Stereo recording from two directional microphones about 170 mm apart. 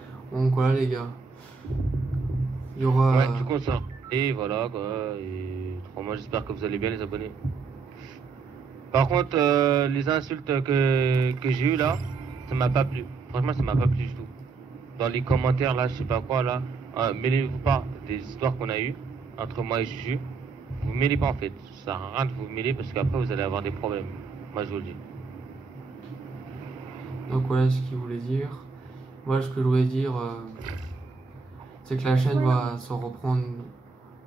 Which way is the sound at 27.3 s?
5° left (ahead or behind).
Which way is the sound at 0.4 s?
Centre (ahead or behind).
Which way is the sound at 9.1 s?
25° right (ahead or behind).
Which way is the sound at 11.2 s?
25° right (ahead or behind).